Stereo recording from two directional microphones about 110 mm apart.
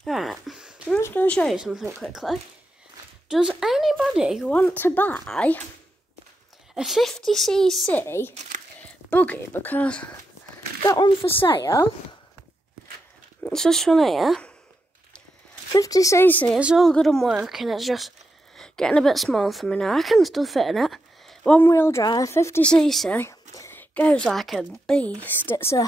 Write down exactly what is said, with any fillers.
Alright, I'm just going to show you something quickly. Does anybody want to buy a fifty c c buggy? Because I've got one for sale. It's this one here. fifty c c, it's all good and working. It's just getting a bit small for me now. I can still fit in it. One wheel drive, fifty c c. Goes like a beast. It's a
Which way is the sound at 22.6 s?
5° left (ahead or behind).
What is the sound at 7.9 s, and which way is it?
Speech, 20° left (ahead or behind).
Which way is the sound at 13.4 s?
5° left (ahead or behind).